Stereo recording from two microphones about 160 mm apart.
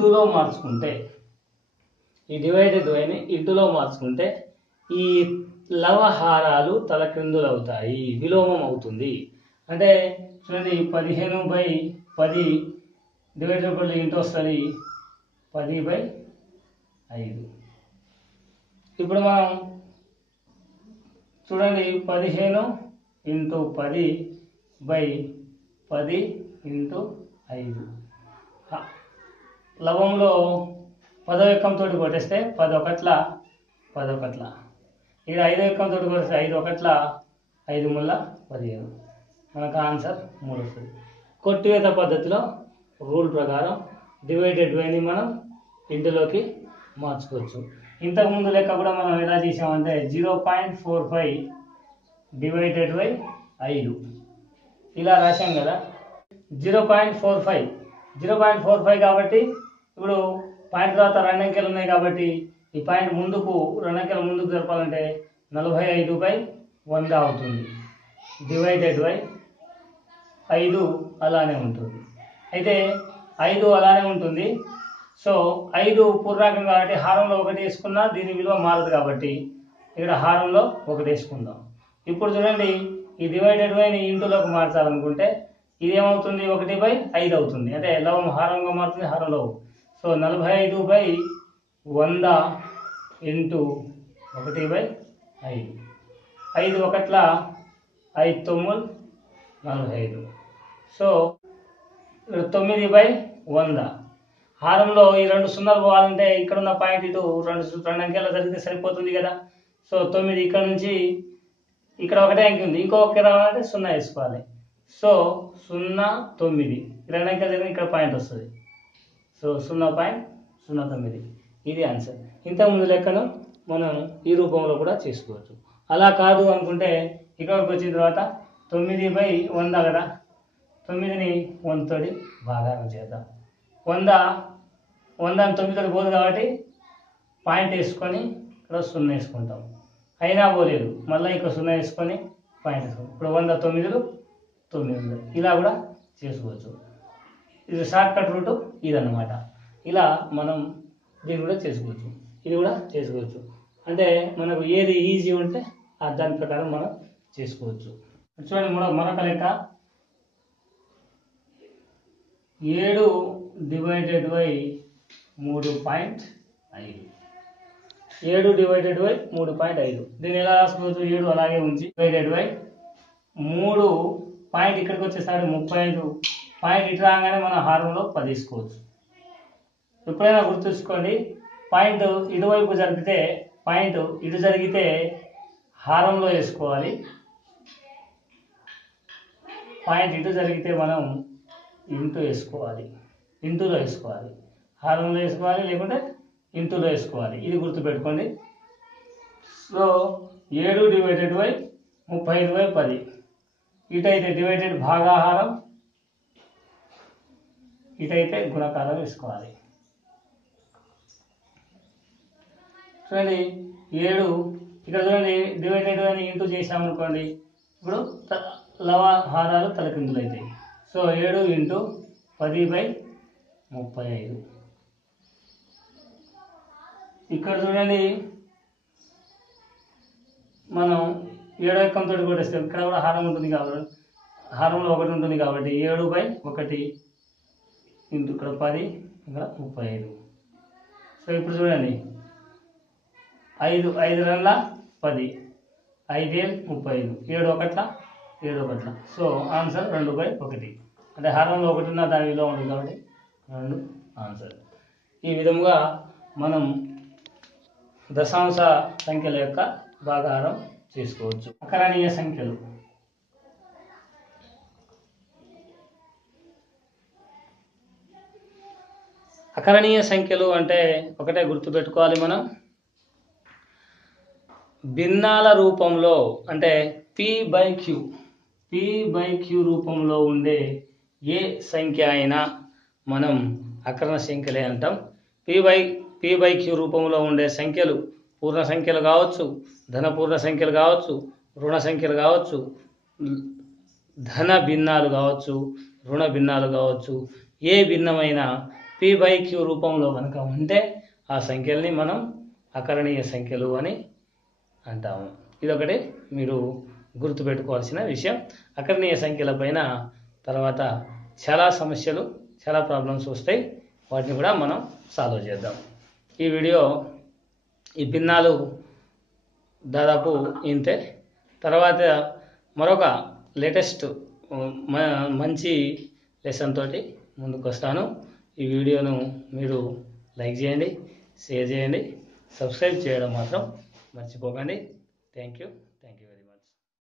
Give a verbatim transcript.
ఇంటూలో మార్చుకుంటే ఈ డివైడెడ్ వైని ఇంటూలో మార్చుకుంటే ఈ లవహారాలు తలక్రిందులు అవుతాయి, విలోమం అవుతుంది. అంటే చూడండి, పదిహేను బై పది డివైడెడ్ బై ఇంటూ వస్తుంది పది బై ఐదు. ఇప్పుడు మనం చూడండి, పదిహేను ఇంటూ పది బై పది ఇంటూ ఐదు. లవంలో పదో ఎక్కంతో కొట్టేస్తే పది ఒకట్ల పదొకట్ల, ఇక్కడ ఐదో ఎక్కంతో కొట్టేస్తే ఐదు ఒకట్ల ఐదు ముళ్ళ పదిహేను. మనకు ఆన్సర్ మూడు వస్తుంది. కొట్టివేత పద్ధతిలో రూల్ ప్రకారం డివైడెడ్ వైని మనం ఇంటిలోకి మార్చుకోవచ్చు. ఇంతకుముందు లెక్క కూడా మనం ఎలా చేసామంటే zero point four five divided by ఐదు ఇలా రాశాం కదా. Zero point four five zero point four five కాబట్టి ఇప్పుడు పాయింట్ తర్వాత రెండు అంకెలు ఉన్నాయి కాబట్టి ఈ పాయింట్ ముందుకు రెండు అంకెల ముందుకు జరపాలంటే నలభై ఐదు బై వంద అవుతుంది. డివైడెడ్ బై ఐదు అలానే ఉంటుంది. అయితే ఐదు అలానే ఉంటుంది. సో ఐదు పూర్ణాంకం కాబట్టి హారంలో ఒకటి వేసుకున్నా దీని విలువ మారదు కాబట్టి ఇక్కడ హారంలో ఒకటి వేసుకుందాం. ఇప్పుడు చూడండి, ఈ డివైడెడ్ బైని ఇంటూలోకి మార్చాలనుకుంటే ఇది ఏమవుతుంది, ఒకటి బై ఐదు అవుతుంది. అంటే లవం హారంగా మారుతుంది, హారంలో. సో నలభై ఐదు బై వంద ఇంటూ ఒకటి బై ఐదు. ఐదు ఒకట్ల ఐదు తొమ్మిది నలభై ఐదు. సో తొమ్మిది బై వంద. హారంలో ఈ రెండు సున్నాలు పోవాలంటే ఇక్కడ ఉన్న పాయింట్ ఇటు రెండు రెండు అంకెల జరిగితే సరిపోతుంది కదా. సో తొమ్మిది ఇక్కడ నుంచి ఇక్కడ ఒకటే అంకె ఉంది, ఇంకో ఒకే రావాలంటే సున్నా వేసుకోవాలి. సో సున్నా తొమ్మిది రెండు అంకెల జరిగిన ఇక్కడ పాయింట్ వస్తుంది. సో సున్నా పాయింట్ సున్నా తొమ్మిది ఇది ఆన్సర్. ఇంతకుముందు లెక్కను మనం ఈ రూపంలో కూడా చేసుకోవచ్చు. అలా కాదు అనుకుంటే ఇక్కడికి వచ్చిన తర్వాత తొమ్మిది బై వంద కదా, తొమ్మిదిని వందతోటి భాగానం చేద్దాం. వంద వంద తొమ్మిదితో పోదు కాబట్టి పాయింట్ వేసుకొని ఇక్కడ సున్నా వేసుకుంటాం. అయినా పోలేదు, మళ్ళీ ఇక్కడ సున్నా వేసుకొని పాయింట్ వేసుకుంటాం. ఇప్పుడు వంద తొమ్మిదిలు తొమ్మిది వందలు ఇలా కూడా చేసుకోవచ్చు. ఇది షార్ట్ కట్ రూటు ఇదన్నమాట. ఇలా మనం దీన్ని కూడా చేసుకోవచ్చు, ఇది కూడా చేసుకోవచ్చు. అంటే మనకు ఏది ఈజీ ఉంటే దాని ప్రకారం మనం చేసుకోవచ్చు. చూడండి, మరొక మరొక లెక్క ఏడు డివైడెడ్ బై మూడు పాయింట్ ఐదు. ఏడు డివైడెడ్ బై మూడు పాయింట్ ఐదు దీన్ని ఎలా రాసుకోవచ్చు, ఏడు అలాగే ఉంచి డివైడెడ్ బై మూడు పాయింట్ ఇక్కడికి వచ్చేసరికి ముప్పై ఐదు పాయింట్ ఇటు రాగానే మనం హారంలో పది వేసుకోవచ్చు. ఎప్పుడైనా గుర్తుంచుకోండి, పాయింట్ ఇటువైపు జరిగితే పాయింట్ ఇటు జరిగితే హారంలో వేసుకోవాలి. పాయింట్ ఇటు జరిగితే మనం ఇంటూ వేసుకోవాలి, ఇంటూలో వేసుకోవాలి, హారంలో వేసుకోవాలి లేకుంటే ఇంటూలో వేసుకోవాలి. ఇది గుర్తుపెట్టుకోండి. సో ఏడు డివైడెడ్ బై ముప్పై ఐదు బై పది, ఇటైతే డివైడెడ్ భాగాహారం, ఇటైతే గుణకారం వేసుకోవాలి. చూడండి ఏడు ఇక్కడ చూడండి డివైడెడ్ అని ఇంటూ చేసామనుకోండి, ఇప్పుడు లవహారాలు తలకిందులు అవుతాయి. సో ఏడు ఇంటూ పది బై ముప్పై ఐదు. ఇక్కడ చూడండి మనం ఏడో ఎక్కంతో కొట్టేస్తే ఇక్కడ కూడా హారం ఉంటుంది కాబట్టి హారంలో ఒకటి ఉంటుంది కాబట్టి ఏడు బై ఒకటి ఇంటూ ఇక్కడ పది ఇంకా ముప్పై ఐదు. సో ఇప్పుడు చూడండి ఐదు ఐదు రెండ్ల పది, ఐదేళ్ళు ముప్పై ఐదు, ఏడు ఒకట్ల ఏడు ఒకట్ల. సో ఆన్సర్ రెండు బై ఒకటి, అంటే హారంలో ఒకటి ఉన్న దాని విలువ ఉంటుంది కాబట్టి రెండు ఆన్సర్. ఈ విధంగా మనం దశాంశ సంఖ్యల యొక్క భాగాహారం చేసుకోవచ్చు. అకరణీయ సంఖ్యలు అకరణీయ సంఖ్యలు అంటే ఒకటే గుర్తుపెట్టుకోవాలి మనం, భిన్నాల రూపంలో అంటే P by Q P by queue రూపంలో ఉండే ఏ సంఖ్య అయినా మనం అకరణ సంఖ్యలే అంటాం. P by P by queue రూపంలో ఉండే సంఖ్యలు పూర్ణ సంఖ్యలు కావచ్చు, ధనపూర్ణ సంఖ్యలు కావచ్చు, రుణ సంఖ్యలు కావచ్చు, ధన భిన్నాలు కావచ్చు, రుణ భిన్నాలు కావచ్చు. ఏ భిన్నమైన పి బై క్యూ రూపంలో కనుక ఉంటే ఆ సంఖ్యల్ని మనం అకరణీయ సంఖ్యలు అని అంటాము. ఇదొకటి మీరు గుర్తుపెట్టుకోవాల్సిన విషయం. అకరణీయ సంఖ్యల పైన తర్వాత చాలా సమస్యలు చాలా ప్రాబ్లమ్స్ వస్తాయి, వాటిని కూడా మనం సాల్వ్ చేద్దాం. ఈ వీడియో ఈ భిన్నాలు దాదాపు ఇంతే. తర్వాత మరొక లేటెస్ట్ మంచి లెసన్ తోటి ముందుకు వస్తాను. ఈ వీడియోను మీరు లైక్ చేయండి, షేర్ చేయండి, సబ్స్క్రైబ్ చేయడం మాత్రం మర్చిపోకండి. Thank you thank you very much.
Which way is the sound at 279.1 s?
Centre (ahead or behind).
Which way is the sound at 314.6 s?
5° right (ahead or behind).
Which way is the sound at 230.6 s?
15° right (ahead or behind).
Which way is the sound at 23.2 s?
15° right (ahead or behind).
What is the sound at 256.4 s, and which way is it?
A man's voice, 20° right (ahead or behind).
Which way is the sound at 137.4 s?
Centre (ahead or behind).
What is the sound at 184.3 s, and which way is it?
A man's voice, 10° right (ahead or behind).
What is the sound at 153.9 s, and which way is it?
Speech, 20° right (ahead or behind).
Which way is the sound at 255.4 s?
35° right (ahead or behind).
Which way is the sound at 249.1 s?
15° right (ahead or behind).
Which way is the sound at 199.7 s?
20° right (ahead or behind).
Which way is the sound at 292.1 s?
Centre (ahead or behind).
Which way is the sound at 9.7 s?
20° right (ahead or behind).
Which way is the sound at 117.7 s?
Centre (ahead or behind).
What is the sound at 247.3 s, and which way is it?
A man's voice, 15° right (ahead or behind).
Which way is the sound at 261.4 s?
15° right (ahead or behind).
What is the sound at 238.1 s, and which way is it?
A man's voice, 15° right (ahead or behind).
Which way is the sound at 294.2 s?
Centre (ahead or behind).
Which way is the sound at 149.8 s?
15° right (ahead or behind).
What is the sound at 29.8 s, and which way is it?
A man's voice, 15° right (ahead or behind).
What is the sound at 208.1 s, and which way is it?
Mantra, 15° right (ahead or behind).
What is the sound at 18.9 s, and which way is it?
A man's voice, 25° right (ahead or behind).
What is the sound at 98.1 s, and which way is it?
A man's voice, centre (ahead or behind).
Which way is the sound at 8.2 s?
35° right (ahead or behind).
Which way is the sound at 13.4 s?
20° right (ahead or behind).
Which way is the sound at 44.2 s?
35° right (ahead or behind).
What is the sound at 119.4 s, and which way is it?
Speech, centre (ahead or behind).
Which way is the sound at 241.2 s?
15° right (ahead or behind).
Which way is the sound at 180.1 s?
20° right (ahead or behind).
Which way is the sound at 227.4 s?
15° right (ahead or behind).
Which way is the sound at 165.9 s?
15° right (ahead or behind).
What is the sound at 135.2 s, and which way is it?
A man's voice, centre (ahead or behind).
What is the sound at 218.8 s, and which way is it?
Mantra, 15° right (ahead or behind).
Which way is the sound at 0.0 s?
20° right (ahead or behind).